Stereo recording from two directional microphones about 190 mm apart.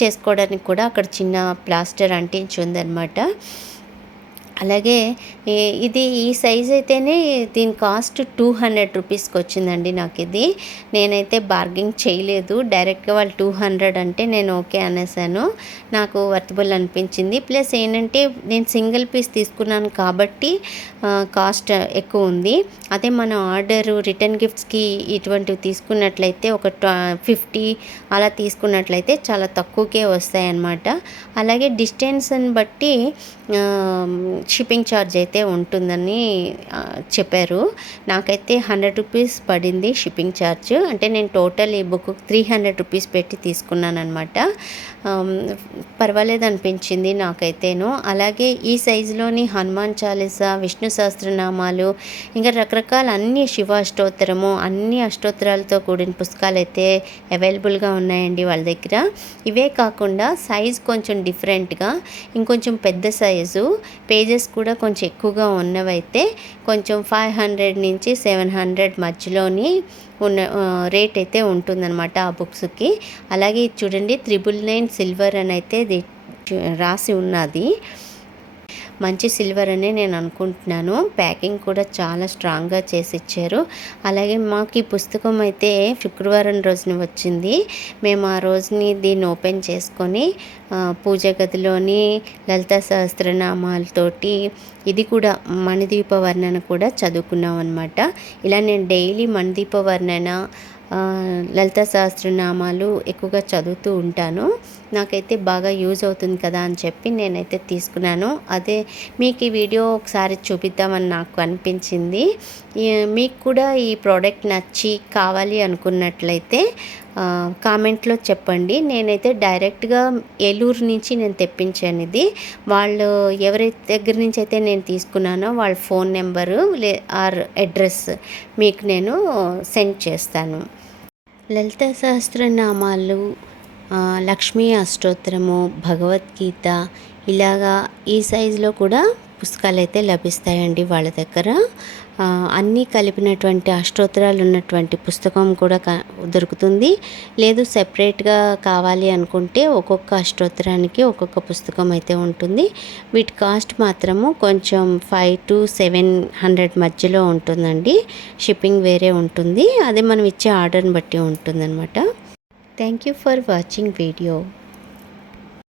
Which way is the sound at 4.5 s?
10° right (ahead or behind).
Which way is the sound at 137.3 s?
35° right (ahead or behind).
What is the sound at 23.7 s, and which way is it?
A woman's voice, 5° right (ahead or behind).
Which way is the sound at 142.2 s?
35° right (ahead or behind).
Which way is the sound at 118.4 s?
10° right (ahead or behind).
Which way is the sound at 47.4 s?
5° right (ahead or behind).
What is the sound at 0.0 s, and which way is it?
A woman's voice, 5° right (ahead or behind).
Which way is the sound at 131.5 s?
35° right (ahead or behind).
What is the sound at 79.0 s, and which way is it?
A woman's voice, 10° right (ahead or behind).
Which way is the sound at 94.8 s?
10° right (ahead or behind).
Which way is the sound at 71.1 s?
10° right (ahead or behind).